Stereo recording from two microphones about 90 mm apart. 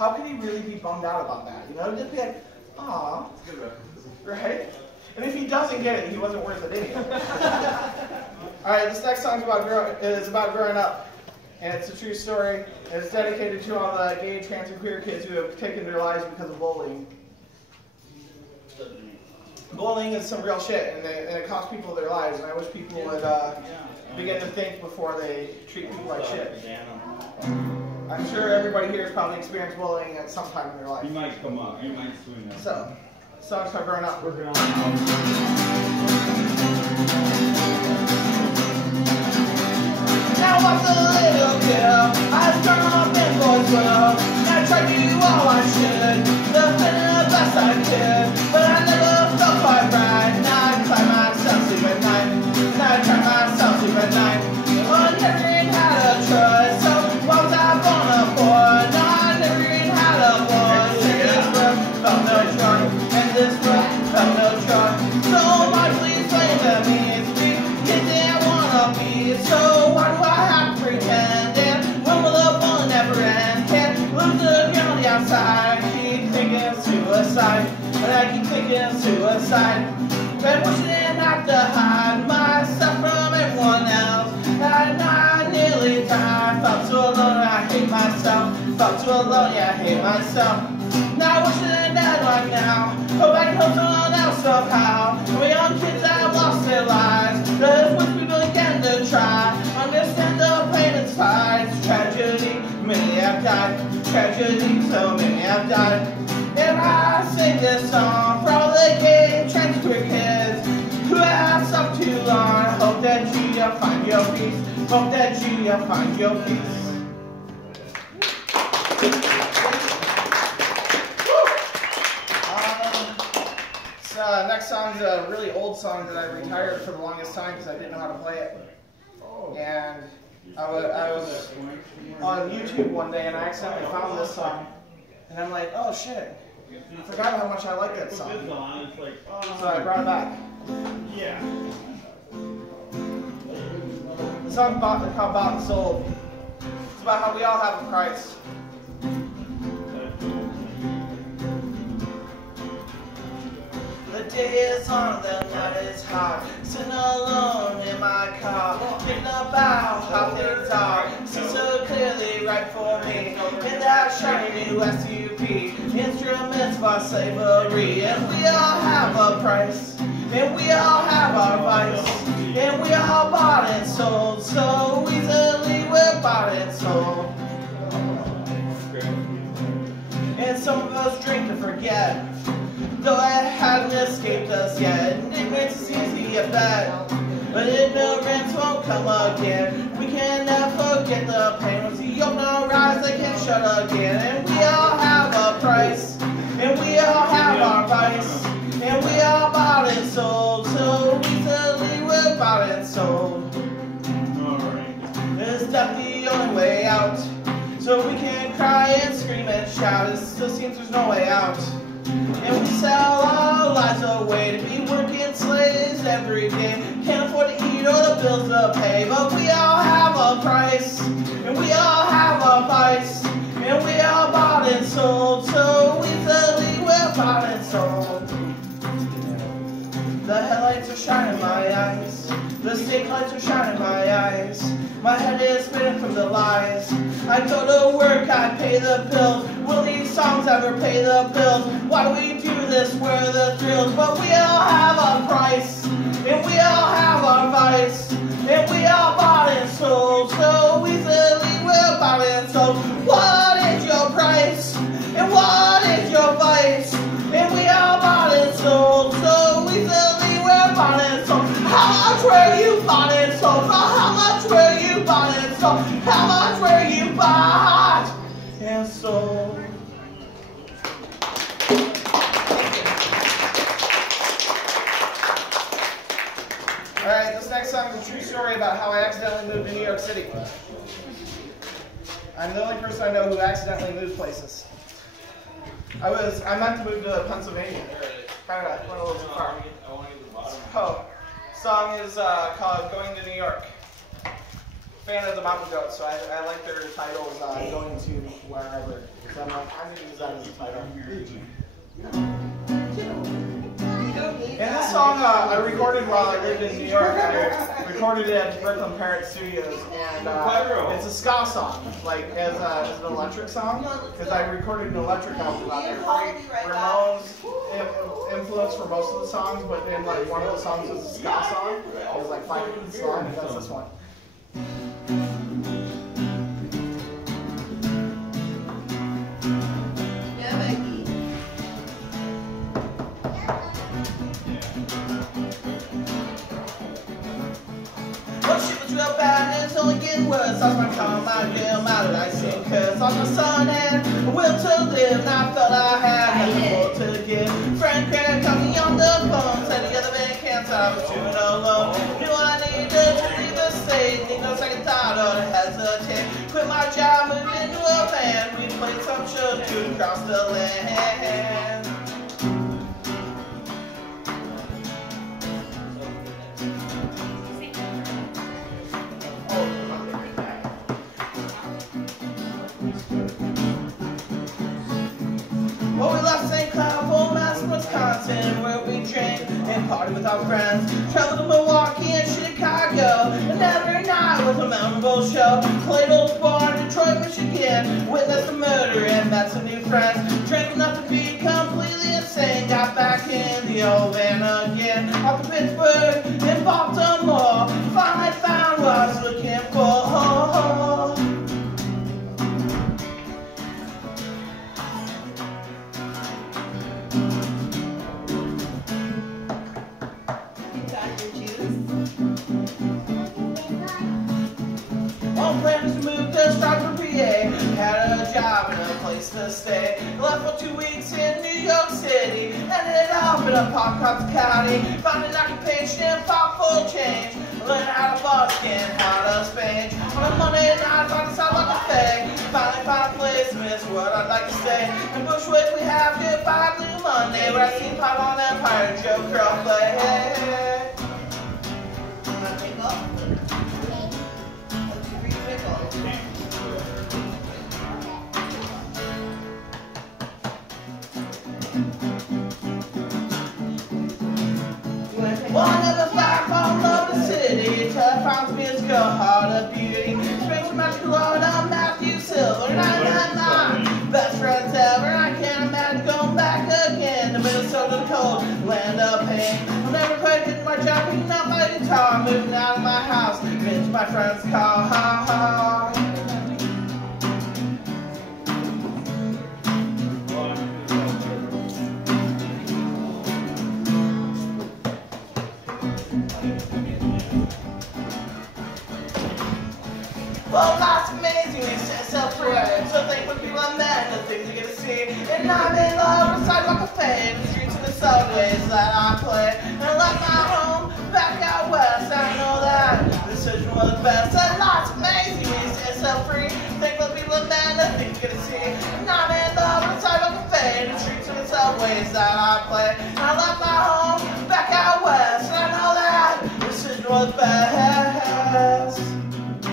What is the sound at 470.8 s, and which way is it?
Music, 45° left (ahead or behind).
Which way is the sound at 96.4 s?
45° left (ahead or behind).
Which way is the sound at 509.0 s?
45° left (ahead or behind).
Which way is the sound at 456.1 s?
45° left (ahead or behind).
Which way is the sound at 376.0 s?
50° left (ahead or behind).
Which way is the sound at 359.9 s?
45° left (ahead or behind).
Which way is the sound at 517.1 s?
50° left (ahead or behind).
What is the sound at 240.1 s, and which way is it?
Speech, 45° left (ahead or behind).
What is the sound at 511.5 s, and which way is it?
Music, 45° left (ahead or behind).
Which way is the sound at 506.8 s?
45° left (ahead or behind).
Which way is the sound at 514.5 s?
40° left (ahead or behind).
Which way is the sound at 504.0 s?
50° left (ahead or behind).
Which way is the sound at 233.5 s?
45° left (ahead or behind).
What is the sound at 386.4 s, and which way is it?
Music, 45° left (ahead or behind).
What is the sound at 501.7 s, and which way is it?
Music, 40° left (ahead or behind).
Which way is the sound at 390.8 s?
50° left (ahead or behind).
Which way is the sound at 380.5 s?
40° left (ahead or behind).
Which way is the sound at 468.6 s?
45° left (ahead or behind).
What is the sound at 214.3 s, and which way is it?
Music, 45° left (ahead or behind).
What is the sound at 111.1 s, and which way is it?
Music, 45° left (ahead or behind).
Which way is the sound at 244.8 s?
45° left (ahead or behind).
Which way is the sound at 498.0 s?
50° left (ahead or behind).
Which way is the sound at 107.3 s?
45° left (ahead or behind).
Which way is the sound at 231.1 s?
35° left (ahead or behind).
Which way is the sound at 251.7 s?
50° left (ahead or behind).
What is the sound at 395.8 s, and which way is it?
Music, 45° left (ahead or behind).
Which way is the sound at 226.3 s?
45° left (ahead or behind).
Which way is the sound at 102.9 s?
50° left (ahead or behind).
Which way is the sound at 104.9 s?
45° left (ahead or behind).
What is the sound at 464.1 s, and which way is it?
Music, 45° left (ahead or behind).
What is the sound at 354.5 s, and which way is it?
Music, 45° left (ahead or behind).